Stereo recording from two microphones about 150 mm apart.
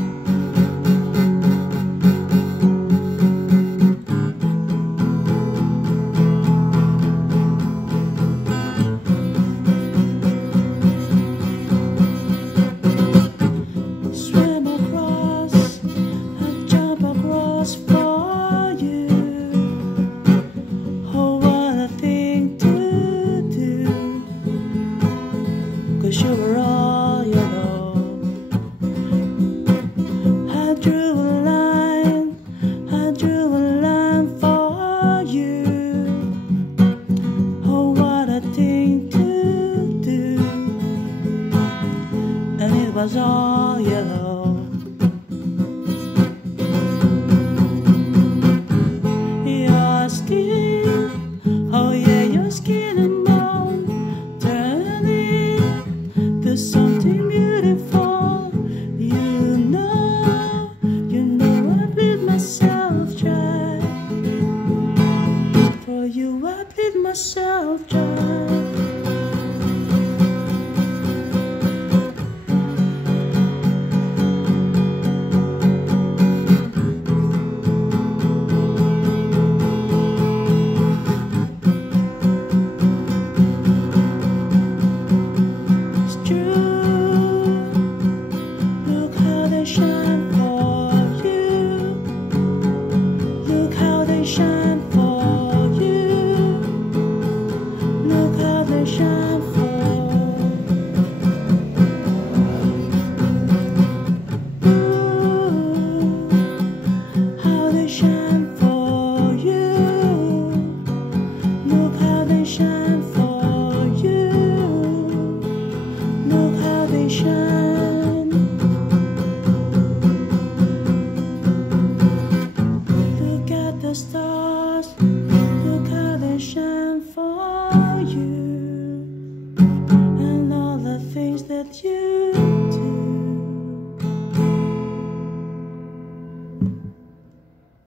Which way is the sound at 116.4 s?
55° left (ahead or behind).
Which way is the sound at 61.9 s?
55° left (ahead or behind).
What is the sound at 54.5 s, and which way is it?
Music, 55° left (ahead or behind).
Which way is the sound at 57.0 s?
55° left (ahead or behind).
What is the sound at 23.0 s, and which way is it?
Music, 55° left (ahead or behind).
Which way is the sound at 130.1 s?
55° left (ahead or behind).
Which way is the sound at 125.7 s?
55° left (ahead or behind).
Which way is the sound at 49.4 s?
50° left (ahead or behind).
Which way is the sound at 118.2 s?
10° right (ahead or behind).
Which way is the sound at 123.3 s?
55° left (ahead or behind).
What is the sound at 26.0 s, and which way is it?
Music, 55° left (ahead or behind).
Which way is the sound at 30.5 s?
55° left (ahead or behind).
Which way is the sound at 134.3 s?
10° right (ahead or behind).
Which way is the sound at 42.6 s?
55° left (ahead or behind).